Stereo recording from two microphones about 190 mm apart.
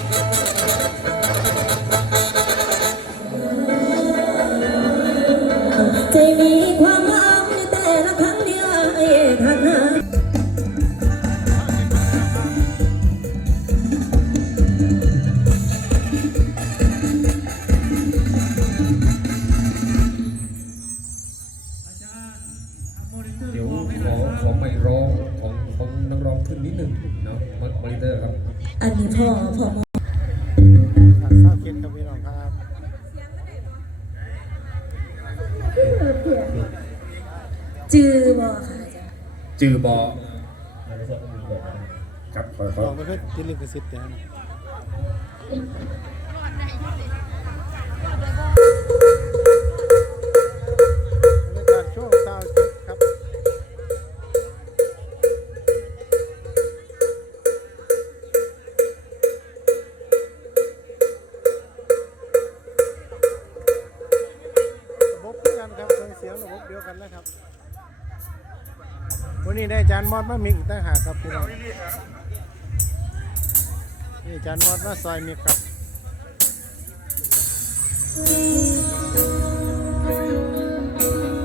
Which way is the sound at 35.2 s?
50° right (ahead or behind).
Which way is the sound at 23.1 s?
60° right (ahead or behind).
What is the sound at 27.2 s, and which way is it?
Speech, 60° right (ahead or behind).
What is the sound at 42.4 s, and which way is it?
A man's voice, 45° right (ahead or behind).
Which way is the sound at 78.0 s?
50° right (ahead or behind).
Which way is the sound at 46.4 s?
60° right (ahead or behind).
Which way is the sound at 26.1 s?
65° right (ahead or behind).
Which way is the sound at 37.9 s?
50° right (ahead or behind).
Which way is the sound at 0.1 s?
30° right (ahead or behind).